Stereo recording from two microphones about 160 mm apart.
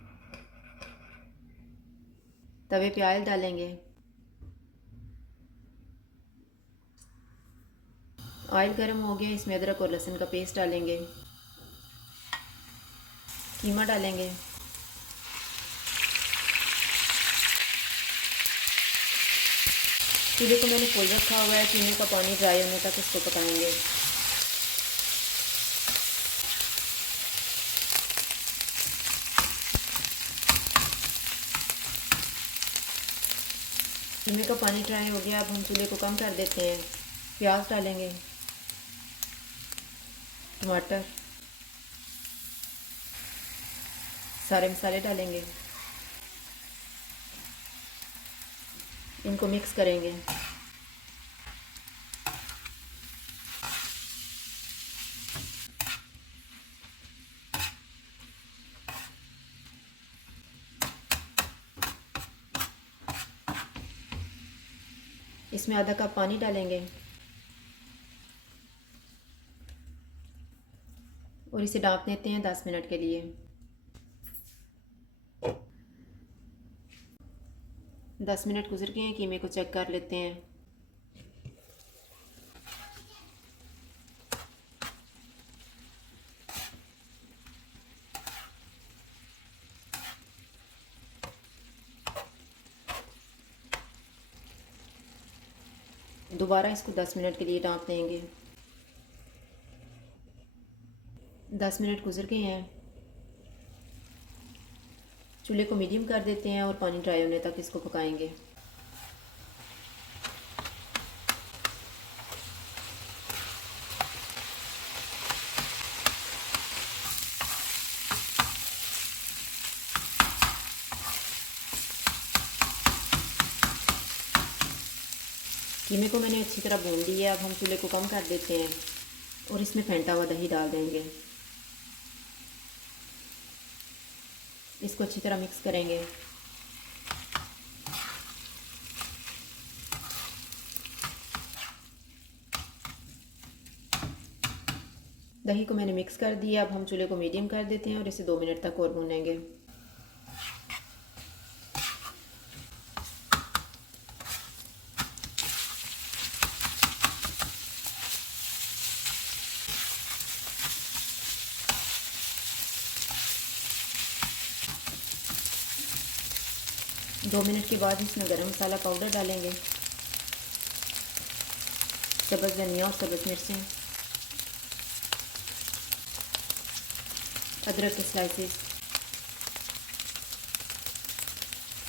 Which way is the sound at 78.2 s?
45° left (ahead or behind).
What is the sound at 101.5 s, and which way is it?
Speech, 50° left (ahead or behind).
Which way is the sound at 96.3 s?
45° left (ahead or behind).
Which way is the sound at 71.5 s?
50° left (ahead or behind).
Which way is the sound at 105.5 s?
50° left (ahead or behind).